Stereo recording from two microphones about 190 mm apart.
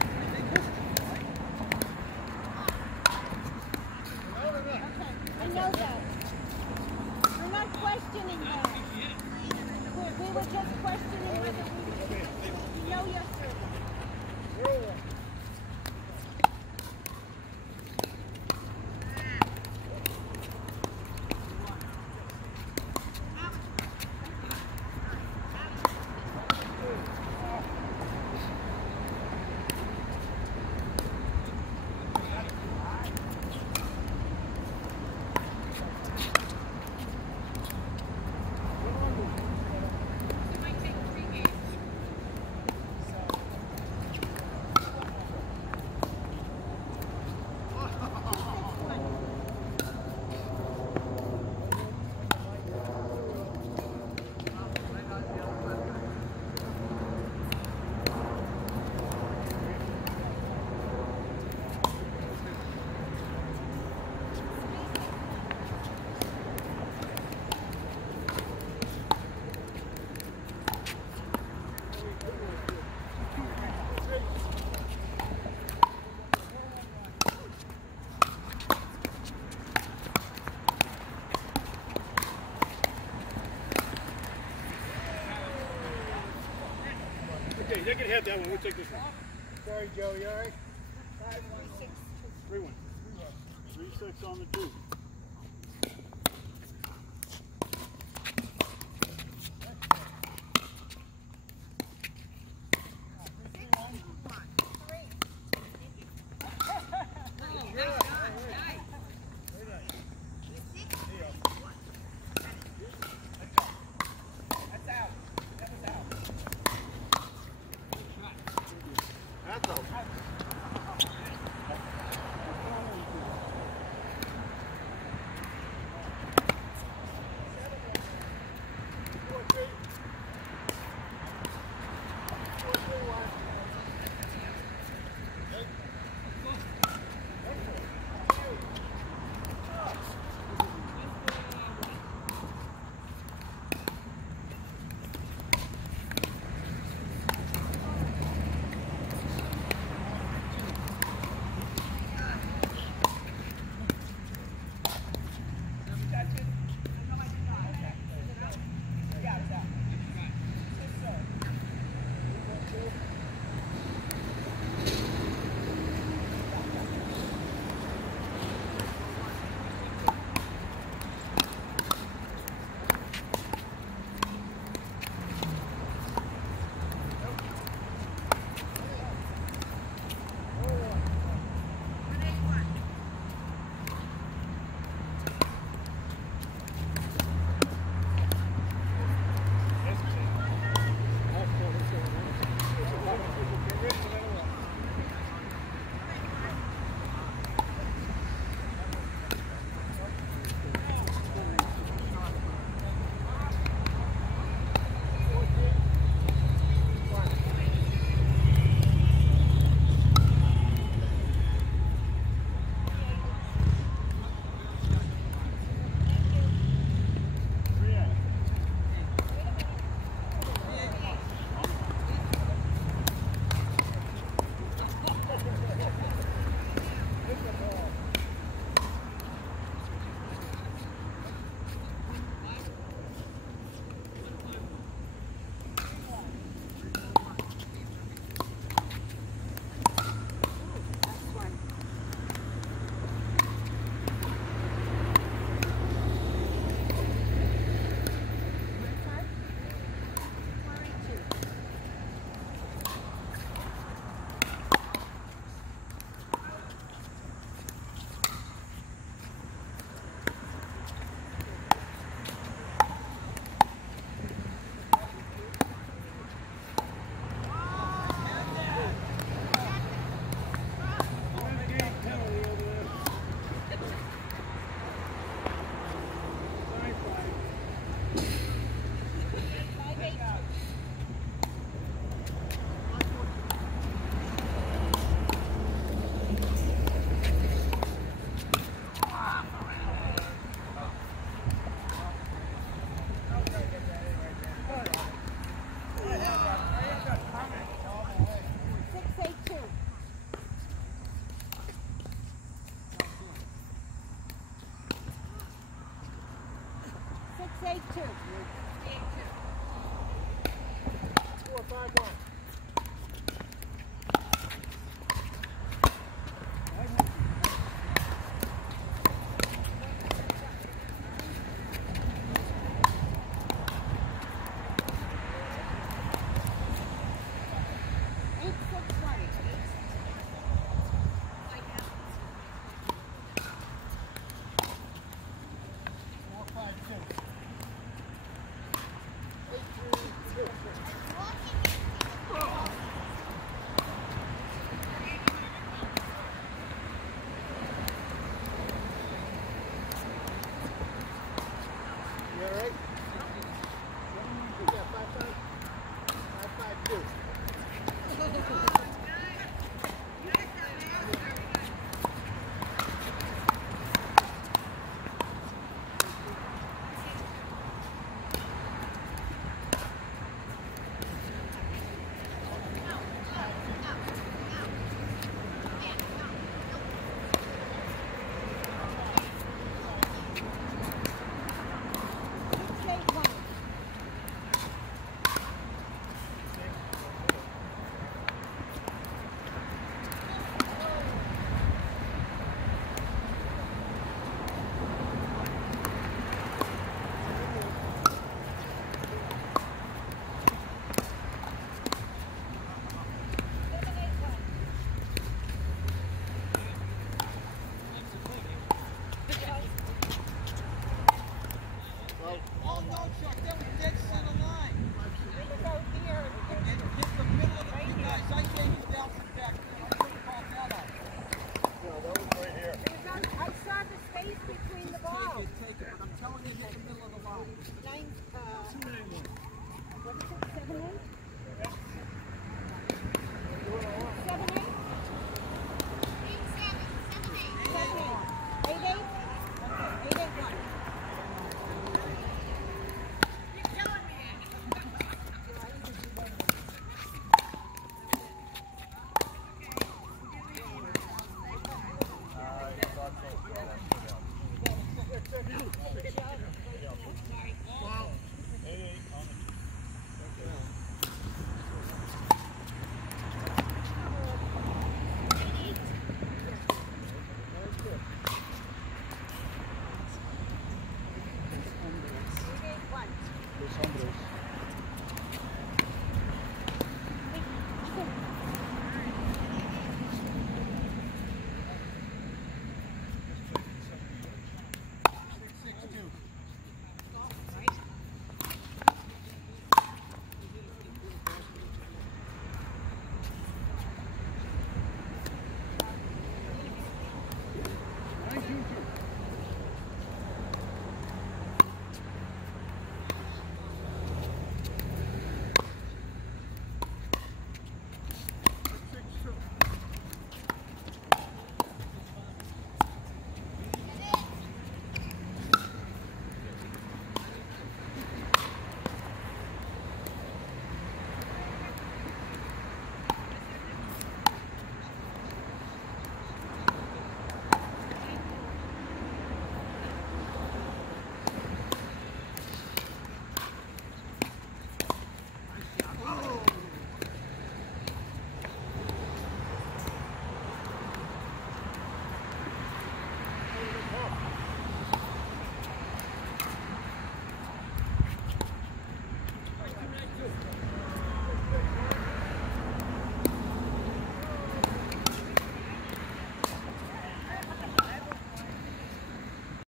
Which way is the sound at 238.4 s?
5° left (ahead or behind).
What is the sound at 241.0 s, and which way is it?
Vehicle, 60° left (ahead or behind).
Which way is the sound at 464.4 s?
35° right (ahead or behind).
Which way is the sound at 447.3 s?
10° right (ahead or behind).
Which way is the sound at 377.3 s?
40° left (ahead or behind).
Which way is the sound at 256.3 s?
15° right (ahead or behind).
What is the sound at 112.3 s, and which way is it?
Chop, 55° right (ahead or behind).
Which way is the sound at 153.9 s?
55° left (ahead or behind).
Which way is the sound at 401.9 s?
50° left (ahead or behind).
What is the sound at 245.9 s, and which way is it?
Vehicle, 25° right (ahead or behind).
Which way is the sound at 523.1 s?
15° right (ahead or behind).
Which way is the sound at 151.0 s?
50° right (ahead or behind).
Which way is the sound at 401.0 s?
5° right (ahead or behind).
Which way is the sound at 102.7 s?
55° left (ahead or behind).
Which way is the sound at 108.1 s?
55° left (ahead or behind).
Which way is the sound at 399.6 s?
10° left (ahead or behind).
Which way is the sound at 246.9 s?
50° right (ahead or behind).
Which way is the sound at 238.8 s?
15° left (ahead or behind).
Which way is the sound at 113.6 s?
5° left (ahead or behind).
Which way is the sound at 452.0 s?
45° left (ahead or behind).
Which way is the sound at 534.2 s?
45° left (ahead or behind).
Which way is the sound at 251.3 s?
20° left (ahead or behind).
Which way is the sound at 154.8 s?
25° right (ahead or behind).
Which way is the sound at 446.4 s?
45° left (ahead or behind).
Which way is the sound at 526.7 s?
20° right (ahead or behind).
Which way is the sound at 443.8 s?
60° right (ahead or behind).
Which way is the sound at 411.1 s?
20° right (ahead or behind).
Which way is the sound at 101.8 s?
50° left (ahead or behind).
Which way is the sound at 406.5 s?
60° right (ahead or behind).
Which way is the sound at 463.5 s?
50° left (ahead or behind).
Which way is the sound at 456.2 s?
40° left (ahead or behind).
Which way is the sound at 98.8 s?
10° left (ahead or behind).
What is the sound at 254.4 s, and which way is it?
Chop, 55° right (ahead or behind).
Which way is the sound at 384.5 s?
45° right (ahead or behind).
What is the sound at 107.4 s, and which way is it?
Chop, 55° left (ahead or behind).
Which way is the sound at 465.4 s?
55° right (ahead or behind).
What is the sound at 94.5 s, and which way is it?
Speech, 45° right (ahead or behind).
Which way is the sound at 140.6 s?
25° right (ahead or behind).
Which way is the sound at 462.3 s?
25° right (ahead or behind).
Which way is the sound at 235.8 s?
30° left (ahead or behind).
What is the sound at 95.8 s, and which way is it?
Chop, 60° right (ahead or behind).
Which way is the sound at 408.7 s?
25° right (ahead or behind).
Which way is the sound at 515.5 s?
15° right (ahead or behind).